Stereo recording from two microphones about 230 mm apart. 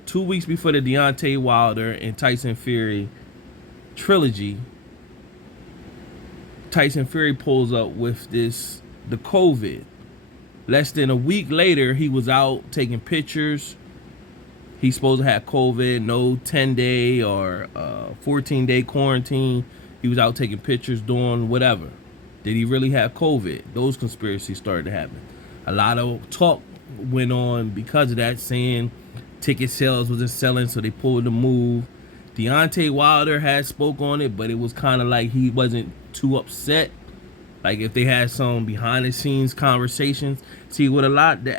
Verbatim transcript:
two weeks before the Deontay Wilder and Tyson Fury trilogy, Tyson Fury pulls up with this, the COVID. Less than a week later, he was out taking pictures. He's supposed to have COVID, no ten day or uh, fourteen day quarantine. He was out taking pictures, doing whatever. Did he really have COVID? Those conspiracies started to happen. A lot of talk went on because of that, saying ticket sales wasn't selling, so they pulled the move. Deontay Wilder had spoke on it, but it was kind of like he wasn't too upset. Like if they had some behind the scenes conversations. See, with a lot, the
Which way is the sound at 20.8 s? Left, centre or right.
Left.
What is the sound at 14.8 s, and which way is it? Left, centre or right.
Speech, left.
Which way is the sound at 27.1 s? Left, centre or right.
Left.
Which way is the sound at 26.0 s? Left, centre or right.
Left.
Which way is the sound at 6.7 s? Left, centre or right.
Left.